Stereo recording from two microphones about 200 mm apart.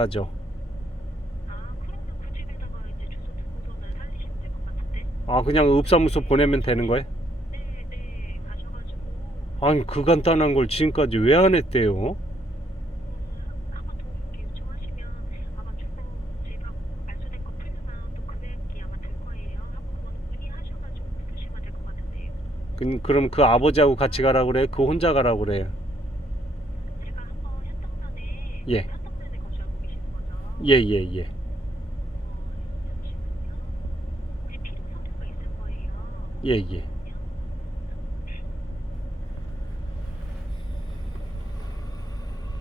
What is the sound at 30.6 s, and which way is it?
Speech, 25° left (ahead or behind).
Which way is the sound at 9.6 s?
30° left (ahead or behind).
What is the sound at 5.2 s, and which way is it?
Speech, 30° left (ahead or behind).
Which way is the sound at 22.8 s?
30° left (ahead or behind).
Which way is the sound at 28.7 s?
30° left (ahead or behind).